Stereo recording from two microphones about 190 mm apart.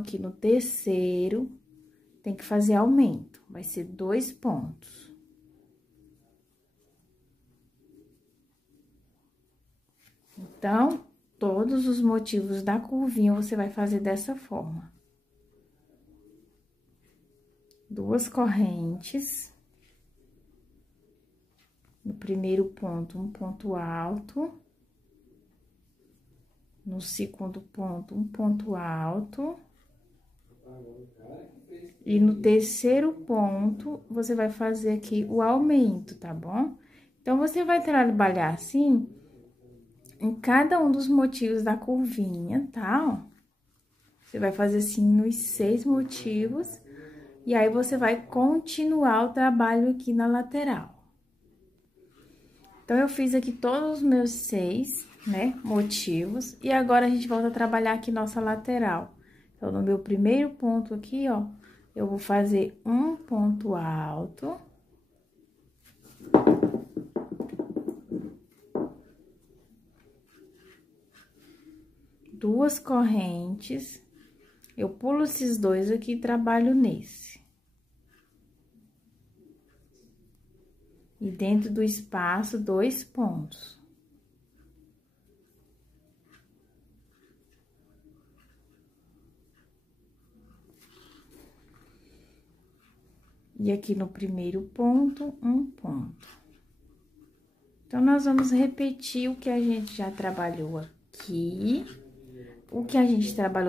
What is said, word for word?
Aqui no terceiro, tem que fazer aumento, vai ser dois pontos. Então, todos os motivos da curvinha você vai fazer dessa forma. Duas correntes. No primeiro ponto, um ponto alto. No segundo ponto, um ponto alto. E no terceiro ponto, você vai fazer aqui o aumento, tá bom? Então, você vai trabalhar assim em cada um dos motivos da curvinha, tá? Ó, você vai fazer assim nos seis motivos, e aí você vai continuar o trabalho aqui na lateral. Então, eu fiz aqui todos os meus seis, né, motivos, e agora a gente volta a trabalhar aqui nossa lateral. Então, no meu primeiro ponto aqui, ó, eu vou fazer um ponto alto. Duas correntes, eu pulo esses dois aqui e trabalho nesse. E dentro do espaço, dois pontos. E aqui no primeiro ponto, um ponto. Então, nós vamos repetir o que a gente já trabalhou aqui. O que a gente trabalhou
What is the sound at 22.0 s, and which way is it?
Speech, 5° left (ahead or behind).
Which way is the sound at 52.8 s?
Centre (ahead or behind).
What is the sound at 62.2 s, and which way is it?
A woman's voice, 5° left (ahead or behind).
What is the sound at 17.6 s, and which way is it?
Speech, 5° left (ahead or behind).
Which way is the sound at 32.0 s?
Centre (ahead or behind).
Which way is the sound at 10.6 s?
Centre (ahead or behind).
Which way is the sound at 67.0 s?
30° left (ahead or behind).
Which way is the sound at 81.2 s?
5° left (ahead or behind).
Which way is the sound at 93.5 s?
5° left (ahead or behind).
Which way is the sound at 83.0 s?
5° left (ahead or behind).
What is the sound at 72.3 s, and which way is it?
A woman's voice, 5° left (ahead or behind).